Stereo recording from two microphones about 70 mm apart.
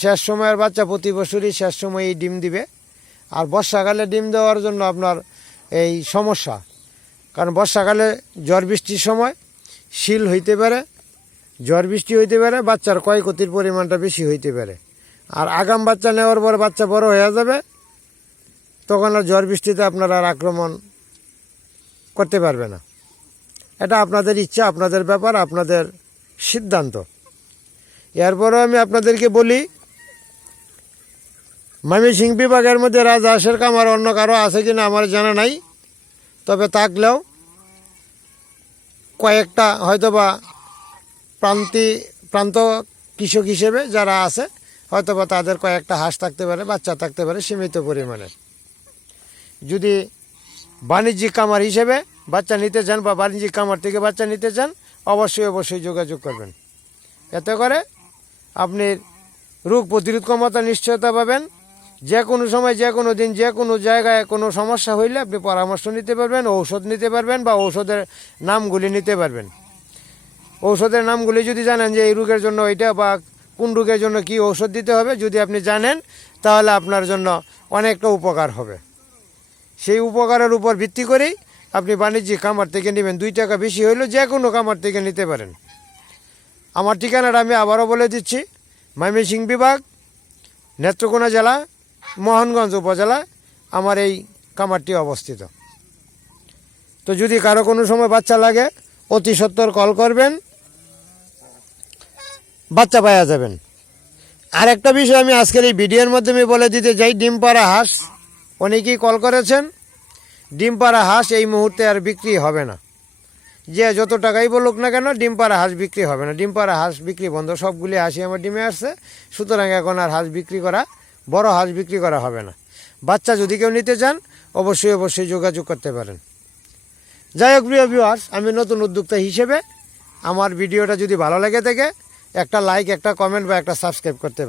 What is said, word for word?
শেষ সময়ের বাচ্চা প্রতি বছরই শেষ সময়েই ডিম দিবে। আর বর্ষাকালে ডিম দেওয়ার জন্য আপনার এই সমস্যা, কারণ বর্ষাকালে ঝড় বৃষ্টির সময় শিল হইতে পারে, ঝড় বৃষ্টি হইতে পারে, বাচ্চার ক্ষয়ক্ষতির পরিমাণটা বেশি হইতে পারে। আর আগাম বাচ্চা নেওয়ার পর বাচ্চা বড় হয়ে যাবে, তখন আর ঝড় বৃষ্টিতে আপনারা আর আক্রমণ করতে পারবে না। এটা আপনাদের ইচ্ছা, আপনাদের ব্যাপার, আপনাদের সিদ্ধান্ত। এরপরও আমি আপনাদেরকে বলি, ময়মনসিংহ বিভাগের মধ্যে রাজহাঁসের খামার অন্য কারো আছে কিনা আমার জানা নাই, তবে থাকলেও কয়েকটা হয়তোবা প্রান্তি প্রান্ত কৃষক হিসেবে যারা আছে হয়তোবা তাদের কয়েকটা হাঁস থাকতে পারে, বাচ্চা থাকতে পারে সীমিত পরিমাণে। যদি বাণিজ্যিক খামার হিসেবে বাচ্চা নিতে চান বা বাণিজ্যিক খামার থেকে বাচ্চা নিতে চান, অবশ্যই অবশ্যই যোগাযোগ করবেন। এতে করে আপনি রোগ প্রতিরোধ ক্ষমতা নিশ্চয়তা পাবেন। যে কোনো সময়, যে কোনো দিন, যে কোনো জায়গায় কোনো সমস্যা হইলে আপনি পরামর্শ নিতে পারবেন, ঔষধ নিতে পারবেন বা ঔষধের নামগুলি নিতে পারবেন। ঔষধের নামগুলি যদি জানেন যে এই রোগের জন্য ওইটা বা কোন রোগের জন্য কি ঔষধ দিতে হবে, যদি আপনি জানেন তাহলে আপনার জন্য অনেকটা উপকার হবে। সেই উপকারের উপর ভিত্তি করেই আপনি বাণিজ্যিক খামার থেকে নেবেন। দুই টাকা বেশি হইলেও যে কোনো খামার থেকে নিতে পারেন। আমার ঠিকানাটা আমি আবারও বলে দিচ্ছি, ময়মনসিংহ বিভাগ, নেত্রকোনা জেলা, মোহনগঞ্জ উপজেলা আমার এই খামারটি অবস্থিত। তো যদি কারো কোনো সময় বাচ্চা লাগে অতি সত্বর কল করবেন, বাচ্চা পাওয়া যাবেন। আর একটা বিষয় আমি আজকের এই ভিডিওর মাধ্যমে বলে দিতে চাই, ডিম পাড়া হাঁস অনেকেই কল করেছেন। ডিম পাড়া হাঁস এই মুহূর্তে আর বিক্রি হবে না। যে যত টাকাই বলুক না কেন, ডিম পাড়া হাঁস বিক্রি হবে না। ডিম পাড়া হাঁস বিক্রি বন্ধ, সবগুলি হাঁসই আমার ডিমে আসছে। সুতরাং এখন আর হাঁস বিক্রি করা, বড় হাঁস বিক্রি করা হবে না। বাচ্চা যদি কেউ নিতে চান অবশ্যই অবশ্যই যোগাযোগ করতে পারেন। যাই হোক প্রিয় ভিউয়ার্স, আমি নতুন উদ্যোক্তা হিসেবে আমার ভিডিওটা যদি ভালো লাগে থাকে একটা লাইক, একটা কমেন্ট বা একটা সাবস্ক্রাইব করতে পারেন।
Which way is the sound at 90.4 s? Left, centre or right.
Centre.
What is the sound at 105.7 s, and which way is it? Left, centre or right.
Speech, centre.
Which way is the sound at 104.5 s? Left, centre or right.
Centre.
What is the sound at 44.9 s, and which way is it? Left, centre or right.
Speech, centre.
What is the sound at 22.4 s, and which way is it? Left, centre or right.
A man's voice, right.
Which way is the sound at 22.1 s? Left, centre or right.
Right.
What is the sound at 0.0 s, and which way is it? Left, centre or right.
Speech, centre.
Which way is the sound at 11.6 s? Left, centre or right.
Right.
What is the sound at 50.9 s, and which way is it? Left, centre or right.
Speech, centre.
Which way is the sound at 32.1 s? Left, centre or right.
Right.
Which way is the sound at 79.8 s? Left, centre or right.
Centre.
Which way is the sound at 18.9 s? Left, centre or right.
Right.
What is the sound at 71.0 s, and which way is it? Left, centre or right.
Speech, centre.